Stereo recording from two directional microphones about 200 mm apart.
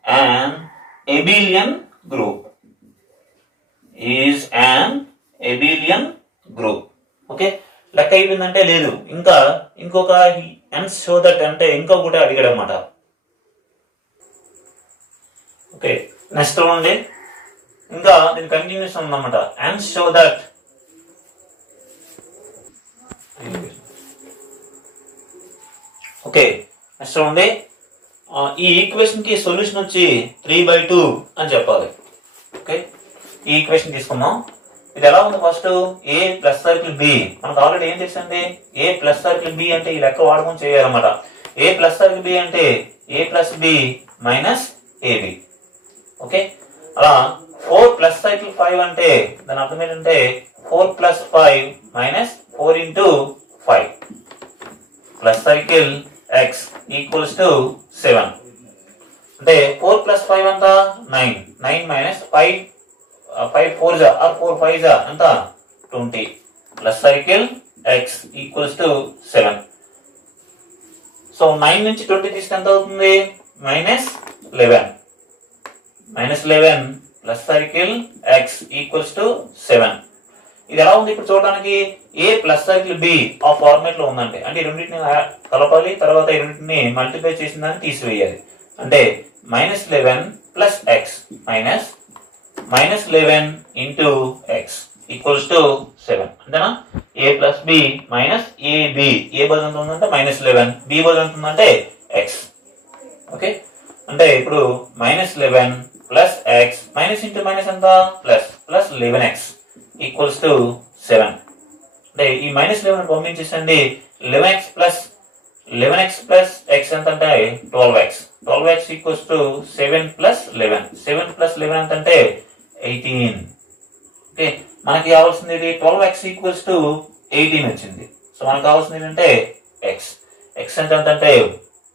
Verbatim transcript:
an abelian group. Is an abelian group. Okay, లెక్క అయిపోయిందంటే లేదు, ఇంకా ఇంకొక hence show that అంటే ఇంకొకటి అడిగాడు అన్నమాట. ఓకే, నెక్స్ట్ ఉంది, ఇంకా దీని కంటిన్యూషన్ ఉందన్నమాట. hence show that okay next ఉంది, ఈ ఈక్వేషన్ కి సొల్యూషన్ వచ్చి త్రీ బై టూ అని చెప్పాలి. ఓకే, ఈ ఈక్వేషన్ తీసుకుందాం. ఇది ఎలా ఉంది, ఫస్ట్ ఏ ప్లస్ సర్కిల్ బి, మనకు ఆల్రెడీ ఏం తెలుసండి, ఏ ప్లస్ సర్కిల్ బి అంటే ఈ లెక్క వాడుకొని చేయాలన్నమాట. ఏ ప్లస్ సర్కిల్ బి అంటే ఏ plus B minus AB. Okay, అలా ఫోర్ ప్లస్ సర్కిల్ ఫైవ్ అంటే దాని అర్థం ఏంటంటే four plus five minus four into five plus circle X equals to seven. అంటే ఫోర్ ప్లస్ ఫైవ్ అంతా nine, nine minus five, five four జా are four five జా అంత twenty plus circle X equals to seven. So nine నుంచి twenty తీస్తే ఎంత అవుతుంది, minus eleven, minus eleven plus circle X equals to seven. ఇది ఎలా ఉంది ఇప్పుడు చూడడానికి, ఏ ప్లస్ సర్కిల్ బి ఆ ఫార్మేట్ లో ఉందంటే, అంటే ఈ రెండింటిని కలపాలి, తర్వాత ఈ రెండింటిని మల్టిప్లై చేసిన దాన్ని తీసివేయాలి. అంటే minus eleven plus X minus minus eleven into X equals to seven. అంతేనా, ఏ ప్లస్ బి మైనస్ ఏబి, ఏ బదులు ఎంత ఉందంటే మైనస్ లెవెన్, బి బదులు ఎంత ఉందంటే ఎక్స్. ఓకే, అంటే ఇప్పుడు minus eleven plus X minus into minus ఎంత plus, plus eleven X equals to seven. అంటే ఈ minus eleven పంపించేసండి, eleven X plus eleven X plus X ఎంత అంటే twelve X, twelve X equals to seven plus eleven, seven plus eleven ఎంత అంటే eighteen. Okay, మనకి కావాల్సింది twelve X equals to eighteen వచ్చింది. So మనకు కావాల్సింది ఏంటంటే ఎక్స్, ఎక్స్ ఎంత అంటే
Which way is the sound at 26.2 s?
20° left (ahead or behind).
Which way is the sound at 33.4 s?
15° left (ahead or behind).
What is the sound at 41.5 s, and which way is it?
Speech, 15° left (ahead or behind).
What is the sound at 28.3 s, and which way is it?
Speech, 25° left (ahead or behind).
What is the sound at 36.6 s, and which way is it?
Speech, 15° left (ahead or behind).